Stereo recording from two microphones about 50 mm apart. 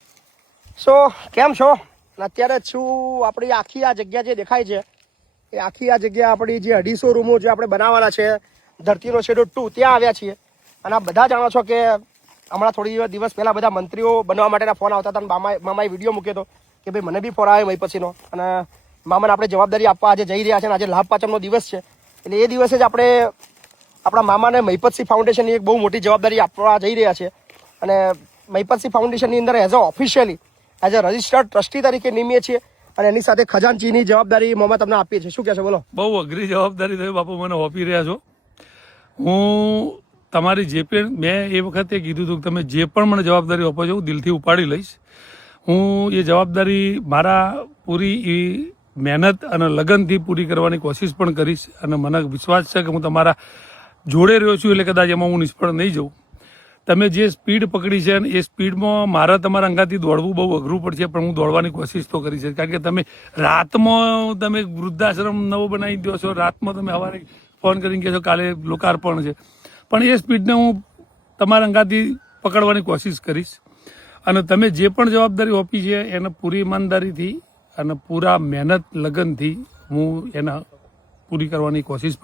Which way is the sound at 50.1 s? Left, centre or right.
Right.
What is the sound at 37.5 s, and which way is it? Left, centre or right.
Speech, right.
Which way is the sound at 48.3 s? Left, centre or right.
Centre.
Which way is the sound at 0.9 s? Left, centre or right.
Right.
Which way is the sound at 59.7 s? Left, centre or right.
Right.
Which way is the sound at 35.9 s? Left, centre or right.
Centre.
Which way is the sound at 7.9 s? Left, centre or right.
Right.